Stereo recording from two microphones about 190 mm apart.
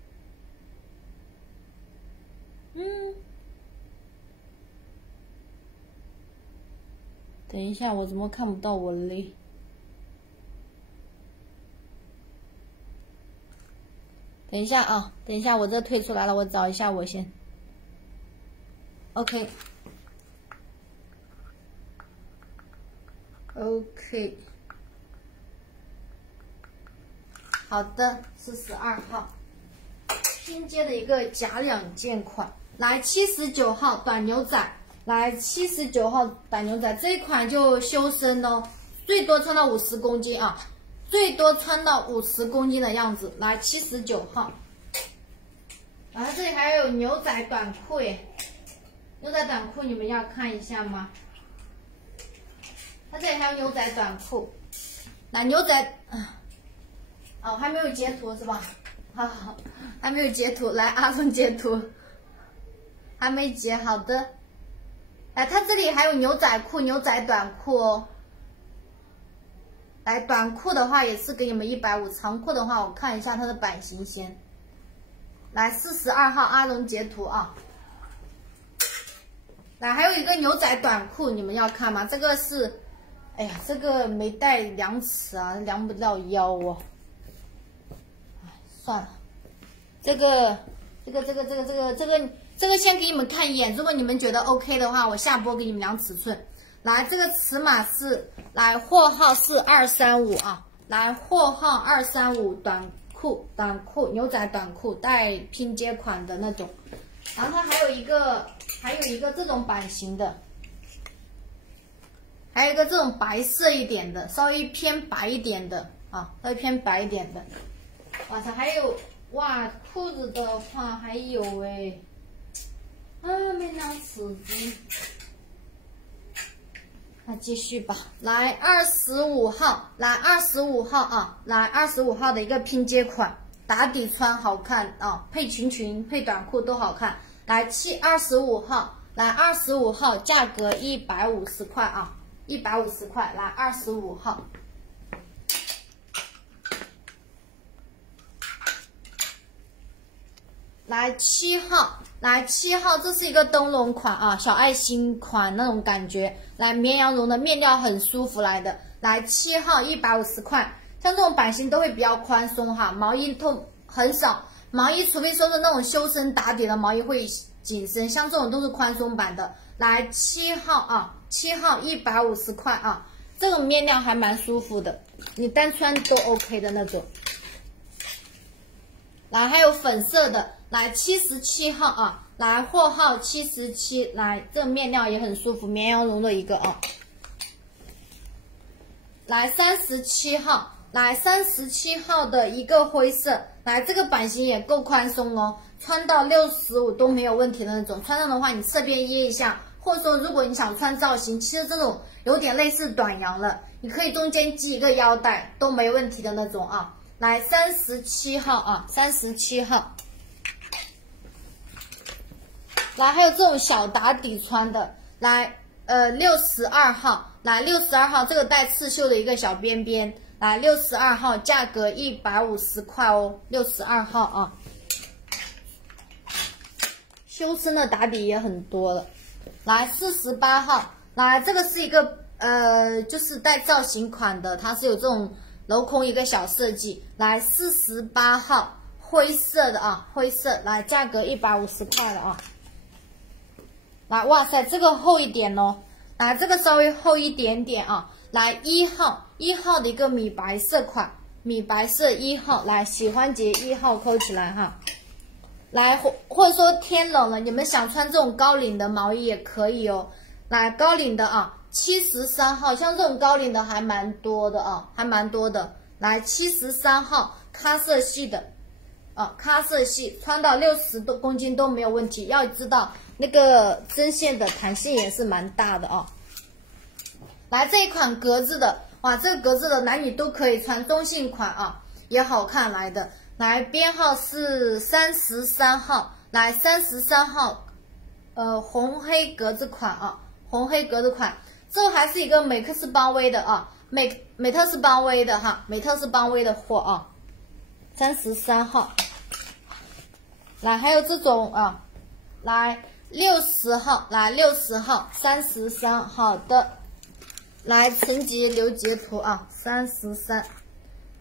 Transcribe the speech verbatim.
嗯，等一下，我怎么看不到纹理？等一下啊，等一下，我这退出来了，我找一下我先。OK，OK， OK 好的，是十二号拼接的一个假两件款，来七十九号短牛仔，来七十九号短牛仔这一款就修身哦，最多穿到五十公斤啊。 最多穿到五十公斤的样子，来七十九号，啊，这里还有牛仔短裤耶，牛仔短裤你们要看一下吗？它这里还有牛仔短裤，来牛仔，啊，哦，还没有截图是吧？好好，还没有截图，来阿松截图，还没截，好的，来它这里还有牛仔裤、牛仔短裤哦。 来，短裤的话也是给你们一百五，长裤的话我看一下它的版型先。来，四十二号阿龙截图啊。来，还有一个牛仔短裤，你们要看吗？这个是，哎呀，这个没带量尺啊，量不到腰哦。算了，这个，这个，这个，这个，这个，这个，这个先给你们看一眼，如果你们觉得 OK 的话，我下播给你们量尺寸。 来，这个尺码是来货号是二三五啊，来货号二三五短裤，短裤牛仔短裤带拼接款的那种，然后它还有一个还有一个这种版型的，还有一个这种白色一点的，稍微偏白一点的啊，稍微偏白一点的，哇塞，还有哇裤子的话还有哎，啊没拿尺子。 那继续吧，来二十五号，来二十五号啊，来二十五号的一个拼接款，打底穿好看啊，配裙裙配短裤都好看。来七二十五号，来二十五号，价格一百五十块啊，一百五十块，来二十五号。来七号，来七号，这是一个灯笼款啊，小爱心款那种感觉。来绵羊绒的面料很舒服来的。来七号一百五十块，像这种版型都会比较宽松哈，毛衣都很少，毛衣除非说是那种修身打底的毛衣会紧身，像这种都是宽松版的。来七号啊，七号一百五十块啊，这种面料还蛮舒服的。 你单穿都 OK 的那种。来，还有粉色的，来七十七号啊，来货号七十七，来这个面料也很舒服，绵羊绒的一个啊。来三十七号，来三十七号的一个灰色，来这个版型也够宽松哦，穿到六十五都没有问题的那种。穿上的话，你侧边掖一下，或者说如果你想穿造型，其实这种有点类似短羊了，你可以中间系一个腰带都没问题的那种啊。来三十七号啊，三十七号。来，还有这种小打底穿的，来，呃，六十二号，来六十二号这个带刺绣的一个小边边，来六十二号，价格一百五十块哦，六十二号啊。修身的打底也很多了，来四十八号，来这个是一个呃，就是带造型款的，它是有这种镂空一个小设计，来四十八号灰色的啊，灰色，来价格一百五十块了啊。来，哇塞，这个厚一点哦，来这个稍微厚一点点啊。来一号，一号的一个米白色款，米白色一号，来喜欢节一号扣起来哈。来或或者说天冷了，你们想穿这种高领的毛衣也可以哦。来高领的啊。七十三号，像这种高领的还蛮多的啊，还蛮多的。来七十三号咖色系的，啊，咖色系穿到六十多公斤都没有问题。要知道那个针线的弹性也是蛮大的啊。来这一款格子的，哇，这个格子的男女都可以穿，中性款啊，也好看来的。来编号是三十三号，来三十三号，呃，红黑格子款啊，红黑格子款。这个还是一个美克斯邦威的啊，美美特斯邦威的哈，美特斯邦威的货啊，三十三号。来，还有这种啊，来六十号，来六十号，三十三号的，来层级留截图啊，三十三。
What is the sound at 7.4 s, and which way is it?
A woman's voice, 30° left (ahead or behind).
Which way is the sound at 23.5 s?
15° left (ahead or behind).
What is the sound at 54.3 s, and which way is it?
A woman's voice, 30° left (ahead or behind).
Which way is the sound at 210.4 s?
35° left (ahead or behind).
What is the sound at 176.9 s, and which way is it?
Speech, 50° left (ahead or behind).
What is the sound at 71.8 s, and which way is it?
A woman's voice, 15° left (ahead or behind).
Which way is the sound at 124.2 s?
35° left (ahead or behind).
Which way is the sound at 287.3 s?
20° left (ahead or behind).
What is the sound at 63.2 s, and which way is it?
A woman's voice, 15° left (ahead or behind).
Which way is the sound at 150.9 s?
25° left (ahead or behind).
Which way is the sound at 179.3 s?
25° left (ahead or behind).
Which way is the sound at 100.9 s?
25° left (ahead or behind).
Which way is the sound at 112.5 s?
20° left (ahead or behind).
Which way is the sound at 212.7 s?
25° left (ahead or behind).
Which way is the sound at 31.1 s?
15° left (ahead or behind).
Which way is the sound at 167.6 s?
20° left (ahead or behind).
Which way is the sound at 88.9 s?
20° left (ahead or behind).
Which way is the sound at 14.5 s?
30° left (ahead or behind).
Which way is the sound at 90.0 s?
30° left (ahead or behind).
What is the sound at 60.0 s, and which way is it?
A woman's voice, 15° left (ahead or behind).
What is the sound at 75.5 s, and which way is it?
A woman's voice, 15° left (ahead or behind).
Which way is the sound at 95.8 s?
20° left (ahead or behind).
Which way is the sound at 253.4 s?
45° left (ahead or behind).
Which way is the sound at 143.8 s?
20° left (ahead or behind).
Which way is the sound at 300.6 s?
25° left (ahead or behind).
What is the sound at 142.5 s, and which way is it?
A woman's voice, 15° left (ahead or behind).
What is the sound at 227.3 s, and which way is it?
A woman's voice, 35° left (ahead or behind).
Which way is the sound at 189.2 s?
25° left (ahead or behind).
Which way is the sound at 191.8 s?
20° left (ahead or behind).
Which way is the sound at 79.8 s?
15° left (ahead or behind).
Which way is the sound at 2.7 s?
35° left (ahead or behind).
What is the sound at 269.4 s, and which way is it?
A woman's voice, 20° left (ahead or behind).